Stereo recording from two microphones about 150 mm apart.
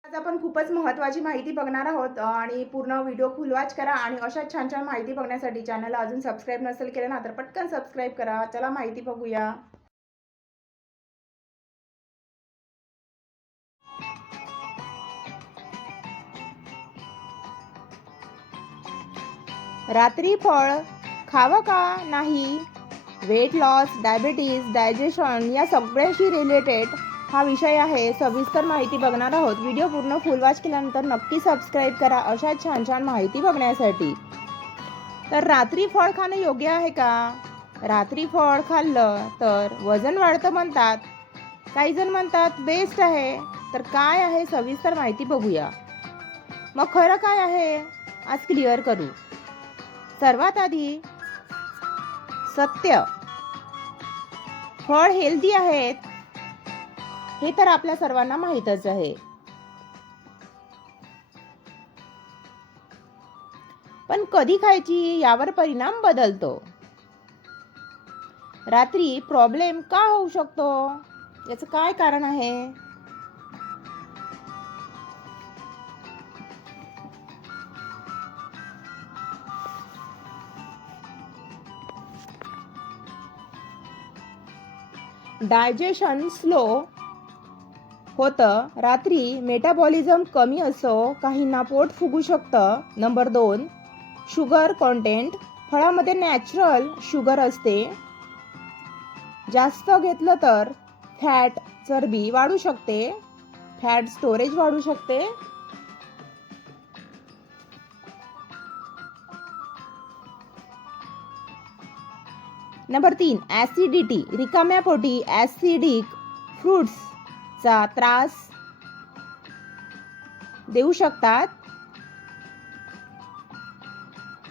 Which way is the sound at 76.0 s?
20° left (ahead or behind).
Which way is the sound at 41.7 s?
25° left (ahead or behind).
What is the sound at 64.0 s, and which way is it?
A woman's voice, 25° left (ahead or behind).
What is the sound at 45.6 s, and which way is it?
Music, 20° left (ahead or behind).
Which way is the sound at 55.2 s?
25° left (ahead or behind).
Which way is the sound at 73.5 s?
25° left (ahead or behind).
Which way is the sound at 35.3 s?
30° left (ahead or behind).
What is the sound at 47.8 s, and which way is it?
Speech, 25° left (ahead or behind).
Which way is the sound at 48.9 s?
20° left (ahead or behind).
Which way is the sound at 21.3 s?
25° left (ahead or behind).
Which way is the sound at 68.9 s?
30° left (ahead or behind).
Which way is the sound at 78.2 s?
20° left (ahead or behind).